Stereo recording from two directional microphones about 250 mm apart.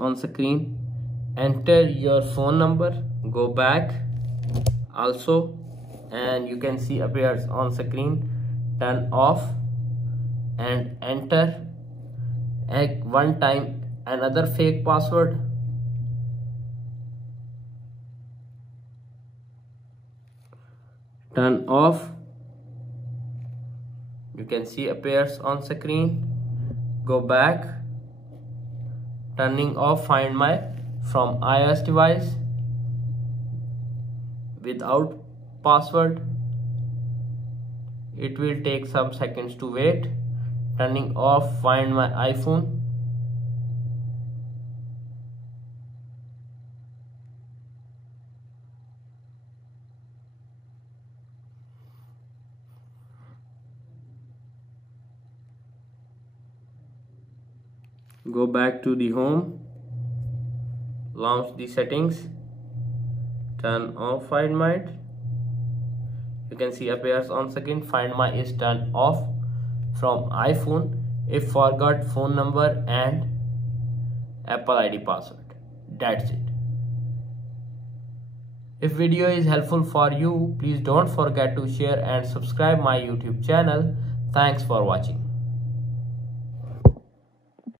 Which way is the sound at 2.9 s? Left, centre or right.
Centre.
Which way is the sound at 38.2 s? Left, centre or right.
Centre.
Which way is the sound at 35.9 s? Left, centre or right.
Centre.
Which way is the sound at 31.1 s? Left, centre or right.
Centre.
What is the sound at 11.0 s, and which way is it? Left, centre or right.
Speech, centre.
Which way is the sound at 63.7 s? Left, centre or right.
Centre.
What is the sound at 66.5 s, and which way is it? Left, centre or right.
Speech, centre.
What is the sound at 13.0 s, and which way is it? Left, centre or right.
Speech, centre.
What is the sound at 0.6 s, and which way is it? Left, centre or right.
Speech, centre.